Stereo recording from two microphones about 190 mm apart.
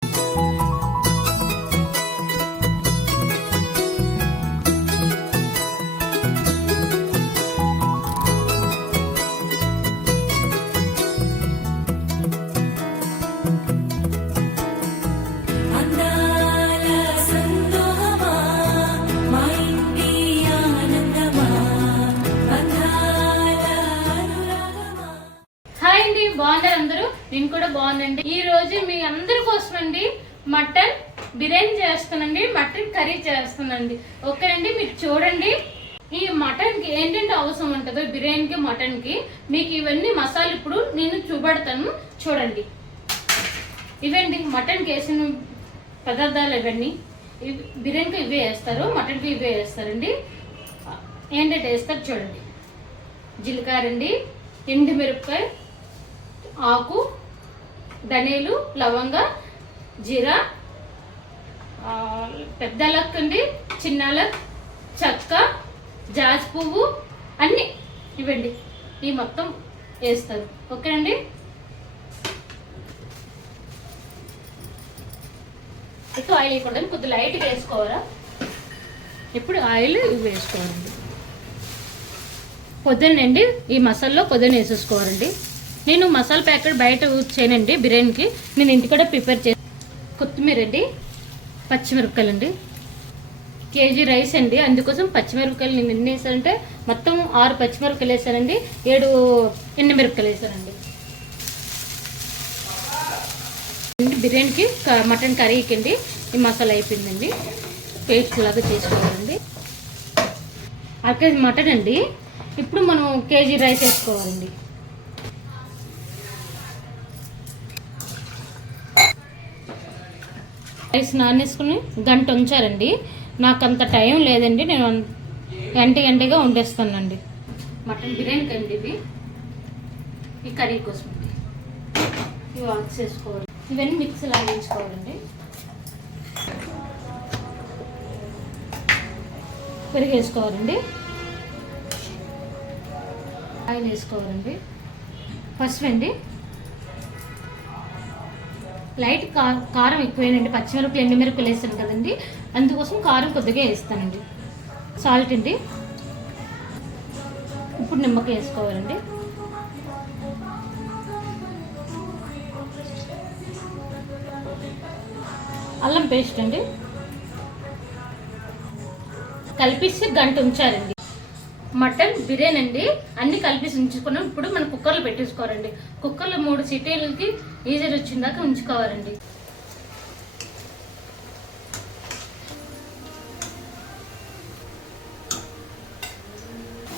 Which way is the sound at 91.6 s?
70° right (ahead or behind).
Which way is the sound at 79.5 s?
65° right (ahead or behind).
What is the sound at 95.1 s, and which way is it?
A woman's voice, 65° right (ahead or behind).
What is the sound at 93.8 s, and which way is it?
Stir, 65° right (ahead or behind).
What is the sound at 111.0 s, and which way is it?
A woman's voice, 50° right (ahead or behind).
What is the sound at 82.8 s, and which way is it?
A woman's voice, 65° right (ahead or behind).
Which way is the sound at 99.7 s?
65° right (ahead or behind).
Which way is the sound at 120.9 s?
45° right (ahead or behind).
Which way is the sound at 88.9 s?
35° right (ahead or behind).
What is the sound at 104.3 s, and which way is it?
Stir, 55° right (ahead or behind).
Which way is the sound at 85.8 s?
65° right (ahead or behind).